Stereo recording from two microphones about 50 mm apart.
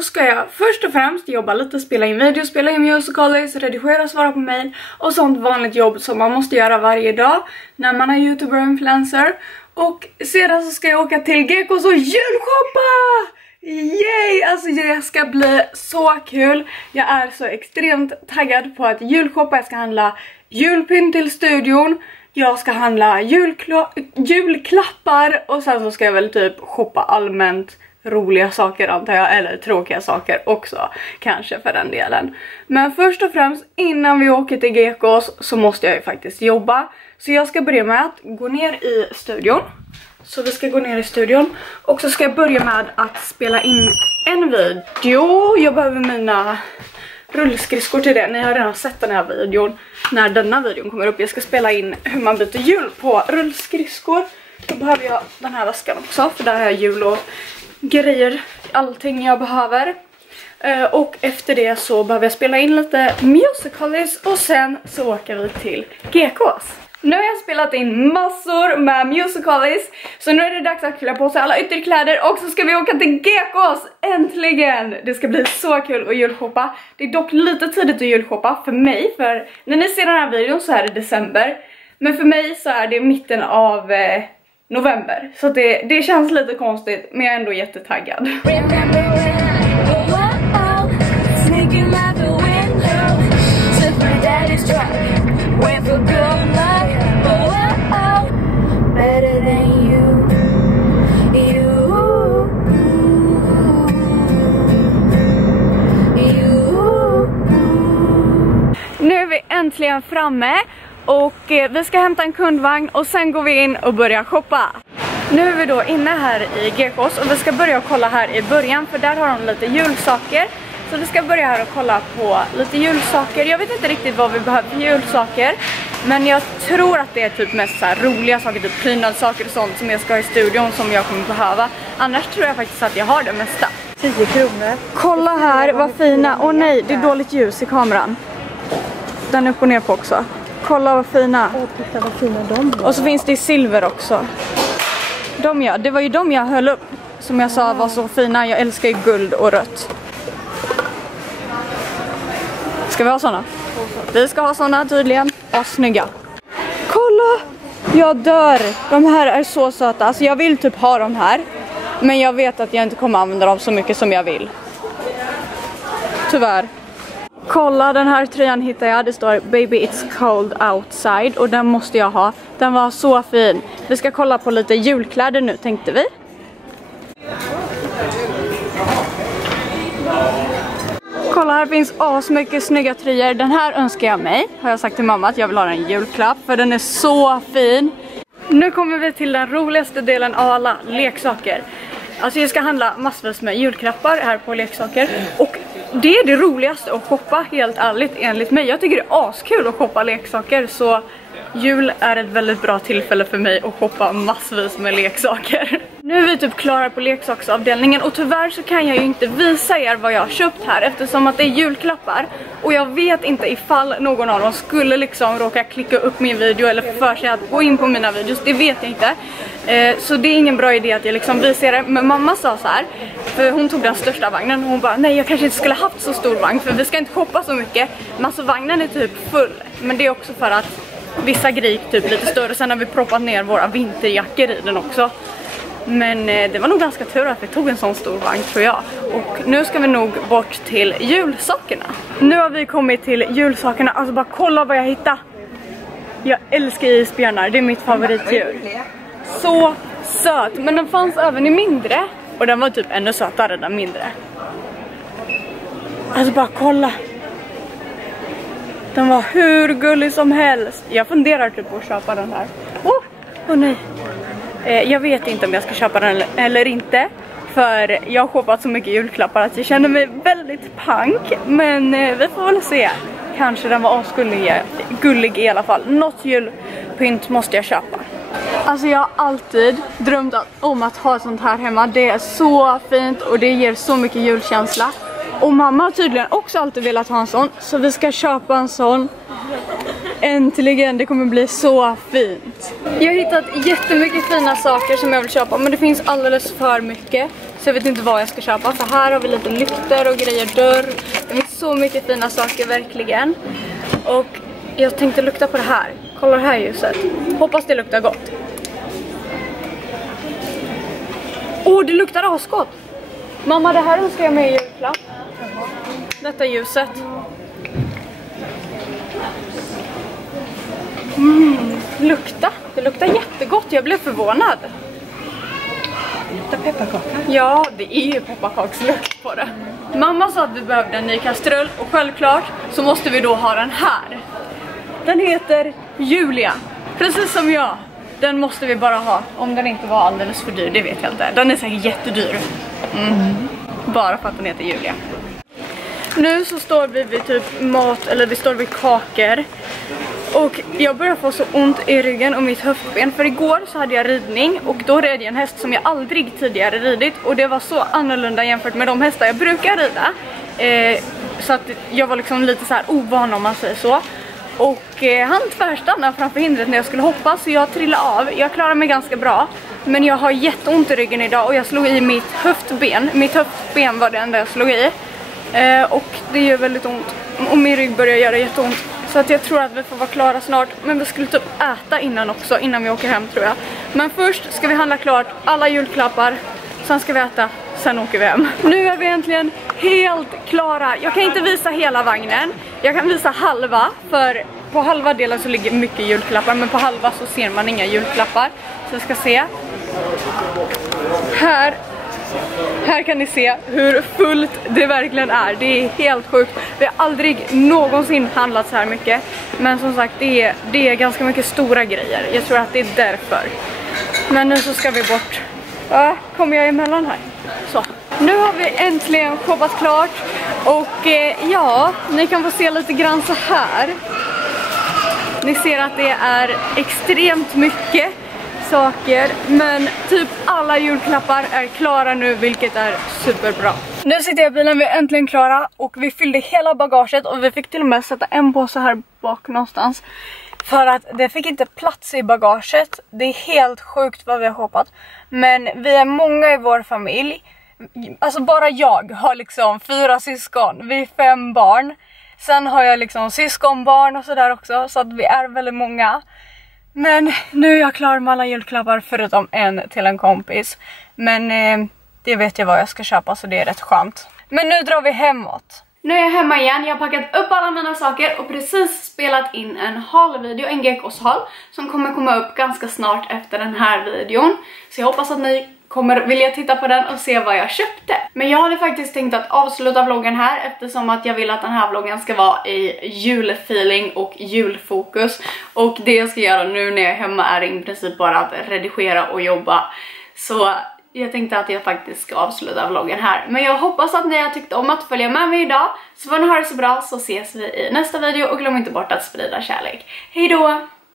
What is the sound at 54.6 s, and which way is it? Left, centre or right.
A woman's voice, left.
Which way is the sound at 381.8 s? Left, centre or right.
Centre.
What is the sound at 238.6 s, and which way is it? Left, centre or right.
A man's voice, centre.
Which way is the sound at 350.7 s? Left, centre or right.
Centre.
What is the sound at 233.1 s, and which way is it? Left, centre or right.
A woman's voice, centre.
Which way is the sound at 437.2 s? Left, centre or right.
Centre.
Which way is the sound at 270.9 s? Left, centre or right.
Centre.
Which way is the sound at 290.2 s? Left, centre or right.
Centre.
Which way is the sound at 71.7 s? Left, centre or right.
Centre.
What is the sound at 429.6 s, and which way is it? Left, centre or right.
Speech, centre.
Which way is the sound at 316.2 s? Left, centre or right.
Centre.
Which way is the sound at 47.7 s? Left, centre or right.
Centre.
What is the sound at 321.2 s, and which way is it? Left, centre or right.
Speech, centre.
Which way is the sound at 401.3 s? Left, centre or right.
Left.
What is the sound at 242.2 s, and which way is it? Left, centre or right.
Speech, centre.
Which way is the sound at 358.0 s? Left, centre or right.
Centre.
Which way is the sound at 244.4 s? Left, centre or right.
Centre.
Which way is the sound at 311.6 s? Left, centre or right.
Centre.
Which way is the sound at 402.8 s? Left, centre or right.
Left.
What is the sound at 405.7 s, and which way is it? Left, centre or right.
Speech, centre.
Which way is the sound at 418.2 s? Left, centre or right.
Centre.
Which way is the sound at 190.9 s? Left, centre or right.
Centre.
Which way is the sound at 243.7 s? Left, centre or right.
Centre.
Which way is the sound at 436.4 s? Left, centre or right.
Left.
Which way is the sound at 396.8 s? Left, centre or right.
Centre.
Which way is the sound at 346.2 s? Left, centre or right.
Centre.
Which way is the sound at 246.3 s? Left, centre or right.
Left.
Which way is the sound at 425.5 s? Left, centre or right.
Centre.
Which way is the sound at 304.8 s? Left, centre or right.
Centre.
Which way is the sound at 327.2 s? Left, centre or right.
Centre.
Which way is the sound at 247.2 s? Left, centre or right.
Centre.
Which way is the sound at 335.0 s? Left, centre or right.
Centre.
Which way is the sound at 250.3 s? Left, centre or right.
Centre.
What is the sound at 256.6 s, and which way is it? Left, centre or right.
Speech, centre.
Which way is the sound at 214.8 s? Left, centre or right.
Centre.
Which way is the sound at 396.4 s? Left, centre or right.
Left.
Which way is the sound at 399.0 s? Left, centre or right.
Centre.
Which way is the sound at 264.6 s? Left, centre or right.
Centre.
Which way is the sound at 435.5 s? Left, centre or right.
Centre.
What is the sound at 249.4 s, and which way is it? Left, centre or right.
Speech, left.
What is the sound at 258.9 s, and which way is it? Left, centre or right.
Speech, left.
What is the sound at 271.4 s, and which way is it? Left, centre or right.
A woman's voice, centre.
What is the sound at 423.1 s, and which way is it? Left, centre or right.
A woman's voice, left.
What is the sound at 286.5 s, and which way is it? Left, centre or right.
A woman's voice, centre.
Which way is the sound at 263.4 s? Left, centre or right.
Left.